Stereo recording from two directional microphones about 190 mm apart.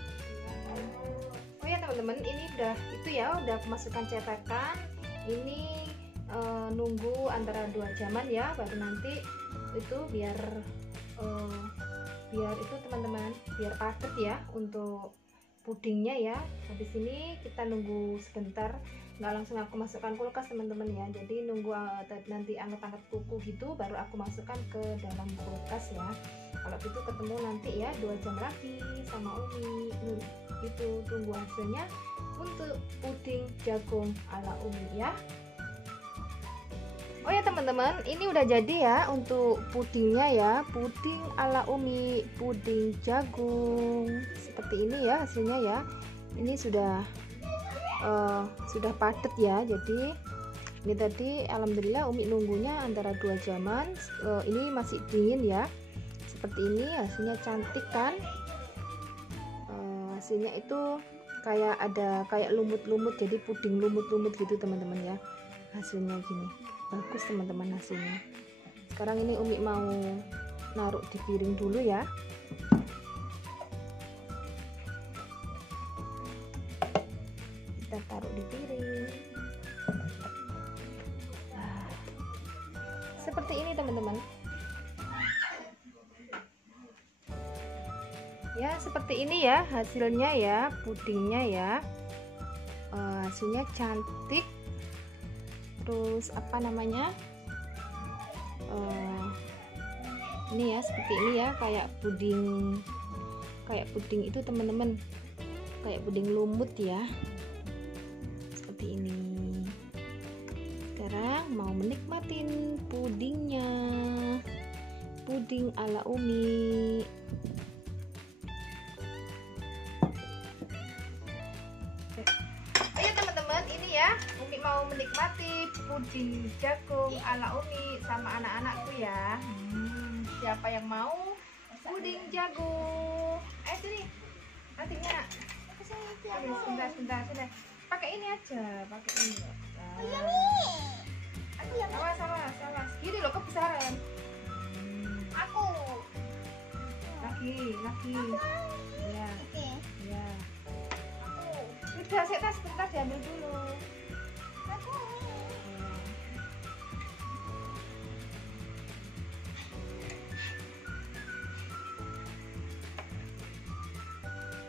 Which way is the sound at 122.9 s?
10° left (ahead or behind).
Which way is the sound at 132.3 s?
10° left (ahead or behind).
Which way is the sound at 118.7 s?
Centre (ahead or behind).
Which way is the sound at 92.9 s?
15° right (ahead or behind).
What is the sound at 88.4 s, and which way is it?
A woman's voice, centre (ahead or behind).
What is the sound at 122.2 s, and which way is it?
Music, 15° right (ahead or behind).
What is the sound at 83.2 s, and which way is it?
Music, 15° right (ahead or behind).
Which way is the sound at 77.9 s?
Centre (ahead or behind).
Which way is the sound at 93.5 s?
15° right (ahead or behind).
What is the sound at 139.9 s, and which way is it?
Music, 15° right (ahead or behind).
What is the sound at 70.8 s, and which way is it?
Speech, 20° right (ahead or behind).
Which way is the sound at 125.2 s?
10° left (ahead or behind).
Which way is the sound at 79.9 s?
5° left (ahead or behind).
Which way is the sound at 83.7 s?
25° right (ahead or behind).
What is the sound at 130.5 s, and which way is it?
Speech, 15° left (ahead or behind).